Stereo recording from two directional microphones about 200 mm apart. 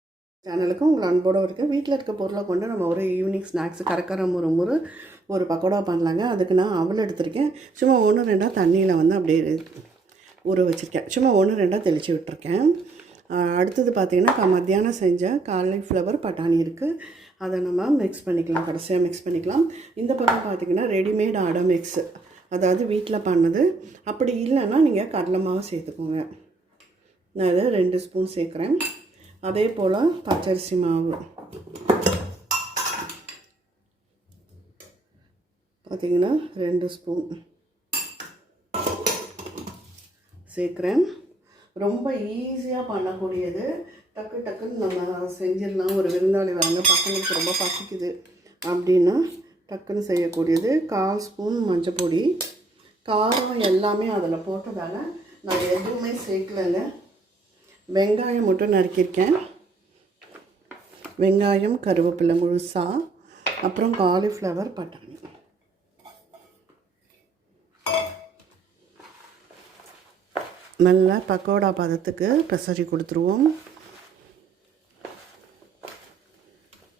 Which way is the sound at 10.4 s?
35° right (ahead or behind).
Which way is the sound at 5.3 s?
20° right (ahead or behind).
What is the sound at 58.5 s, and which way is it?
Speech, 45° right (ahead or behind).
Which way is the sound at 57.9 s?
25° right (ahead or behind).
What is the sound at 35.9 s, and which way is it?
Speech, 25° right (ahead or behind).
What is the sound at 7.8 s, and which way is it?
A woman's voice, 40° right (ahead or behind).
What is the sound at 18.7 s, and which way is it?
Speech, 30° right (ahead or behind).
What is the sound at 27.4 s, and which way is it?
Speech, 30° right (ahead or behind).